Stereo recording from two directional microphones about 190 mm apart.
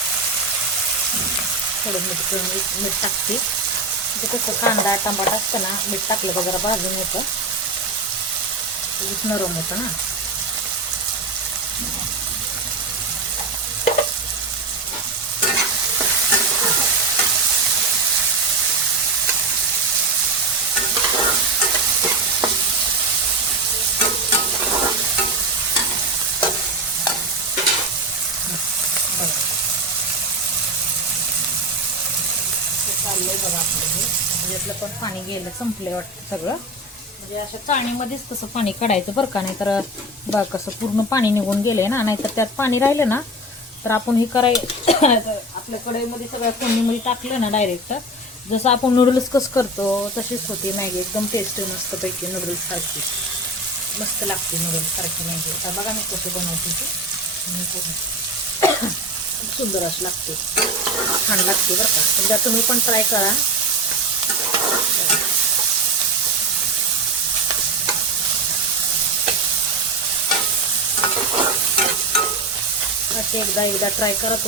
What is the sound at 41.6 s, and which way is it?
Stir, 15° left (ahead or behind).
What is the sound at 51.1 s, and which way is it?
Stir, 15° left (ahead or behind).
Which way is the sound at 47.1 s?
35° left (ahead or behind).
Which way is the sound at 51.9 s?
5° left (ahead or behind).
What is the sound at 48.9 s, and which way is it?
Stir, 20° left (ahead or behind).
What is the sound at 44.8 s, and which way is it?
Speech, 35° left (ahead or behind).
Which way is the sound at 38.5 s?
35° left (ahead or behind).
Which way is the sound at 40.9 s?
20° left (ahead or behind).